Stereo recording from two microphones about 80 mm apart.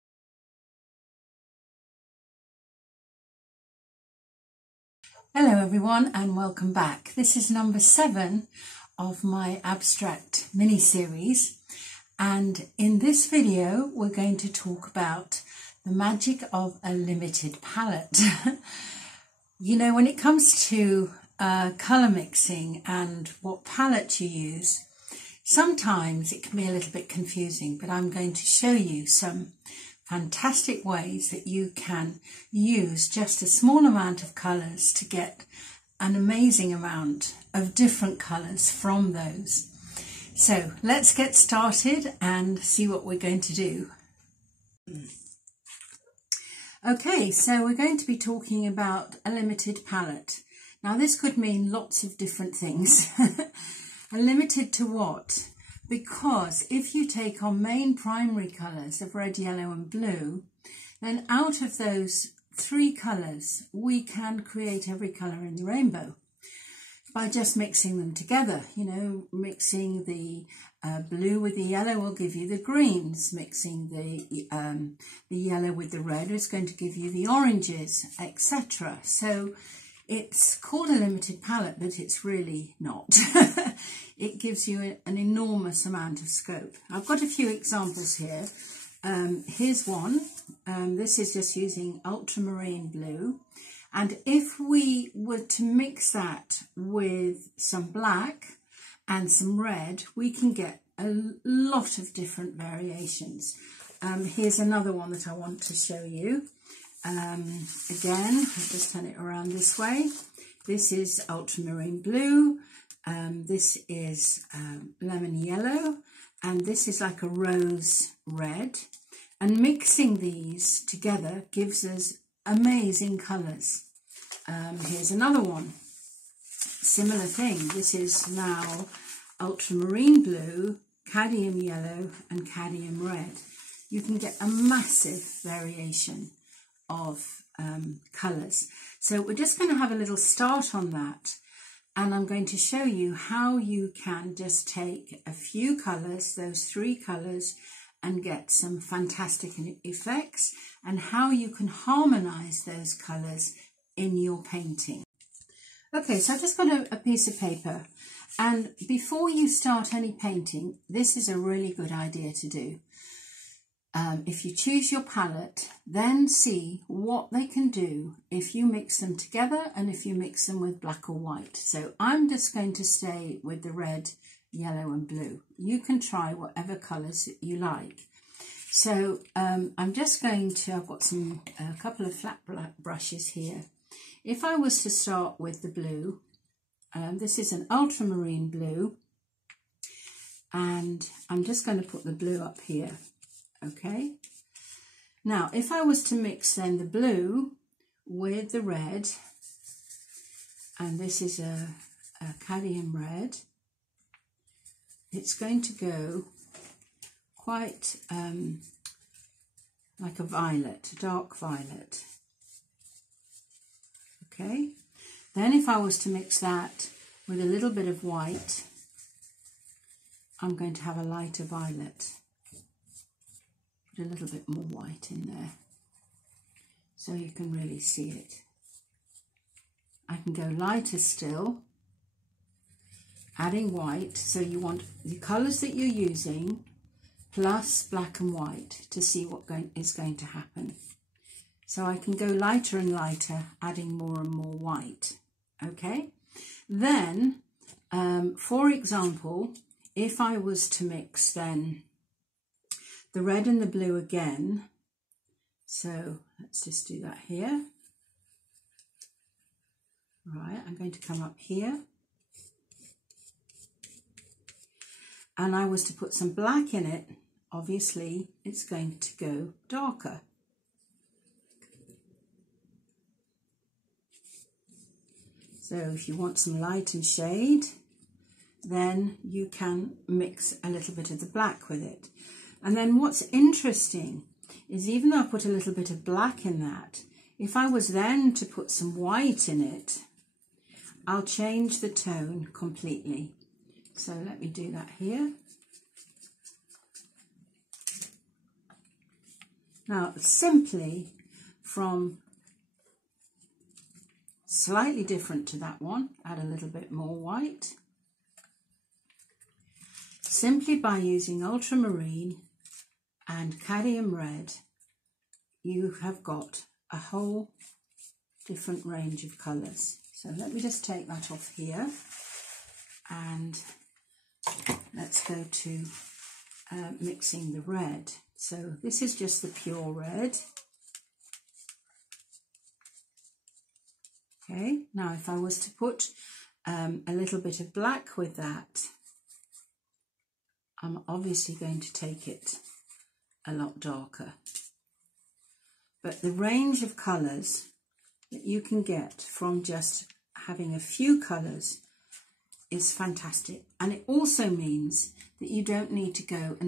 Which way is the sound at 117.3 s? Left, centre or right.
Centre.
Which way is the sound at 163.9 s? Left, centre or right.
Left.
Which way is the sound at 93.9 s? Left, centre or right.
Left.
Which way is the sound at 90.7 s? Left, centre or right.
Left.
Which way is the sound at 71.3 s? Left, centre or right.
Left.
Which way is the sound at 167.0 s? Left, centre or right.
Left.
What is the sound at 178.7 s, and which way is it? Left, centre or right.
Speech, left.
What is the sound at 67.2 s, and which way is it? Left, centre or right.
Speech, left.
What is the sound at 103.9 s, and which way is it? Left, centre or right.
Speech, left.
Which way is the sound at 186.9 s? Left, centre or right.
Left.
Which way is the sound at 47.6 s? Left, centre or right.
Left.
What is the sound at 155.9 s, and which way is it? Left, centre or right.
Speech, left.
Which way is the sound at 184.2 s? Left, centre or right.
Centre.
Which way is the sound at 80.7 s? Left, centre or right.
Left.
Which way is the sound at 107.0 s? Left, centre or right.
Left.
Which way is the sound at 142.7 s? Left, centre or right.
Left.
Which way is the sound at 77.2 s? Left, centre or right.
Left.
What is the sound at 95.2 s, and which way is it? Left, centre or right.
A woman's voice, left.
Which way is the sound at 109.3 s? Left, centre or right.
Left.